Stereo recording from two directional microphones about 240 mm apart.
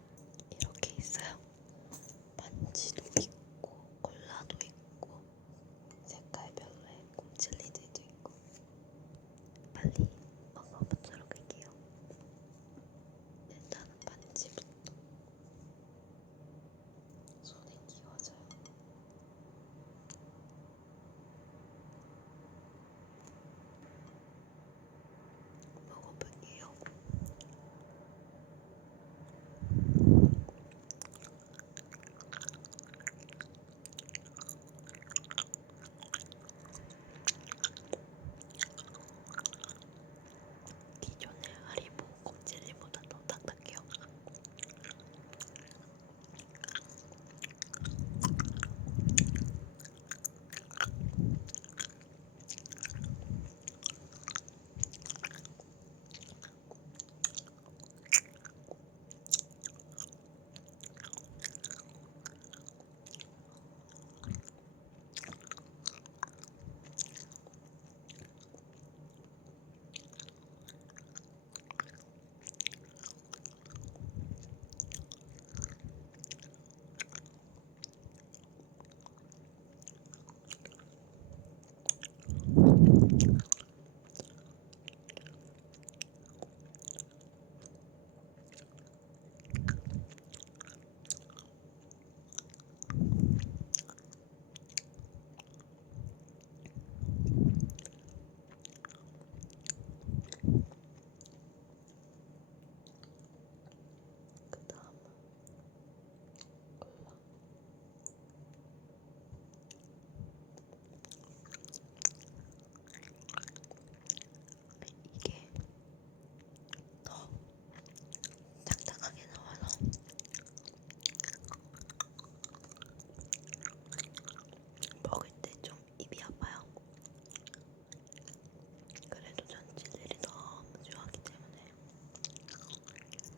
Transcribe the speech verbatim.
이렇게 있어요. 반지도 있고 콜라도 있고 색깔별로의 곰젤리들도 있고. 빨리 먹어보도록 할게요. 일단은 반지부터 손에 끼워져요. 먹어볼게요. 기존의 하리보 곰젤리보다 더 딱딱해요.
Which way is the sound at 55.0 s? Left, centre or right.
Left.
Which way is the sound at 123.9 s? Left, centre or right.
Right.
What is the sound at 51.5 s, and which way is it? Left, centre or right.
Biting, left.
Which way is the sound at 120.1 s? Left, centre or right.
Left.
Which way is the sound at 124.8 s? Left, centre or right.
Right.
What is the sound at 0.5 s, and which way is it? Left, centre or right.
Whispering, left.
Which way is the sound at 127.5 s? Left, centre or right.
Right.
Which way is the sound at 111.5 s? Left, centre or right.
Left.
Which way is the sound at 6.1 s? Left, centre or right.
Centre.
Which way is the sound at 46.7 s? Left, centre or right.
Left.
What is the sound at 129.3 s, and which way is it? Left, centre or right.
Whispering, right.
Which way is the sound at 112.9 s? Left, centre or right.
Left.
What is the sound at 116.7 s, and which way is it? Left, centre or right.
Biting, left.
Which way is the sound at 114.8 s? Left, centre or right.
Left.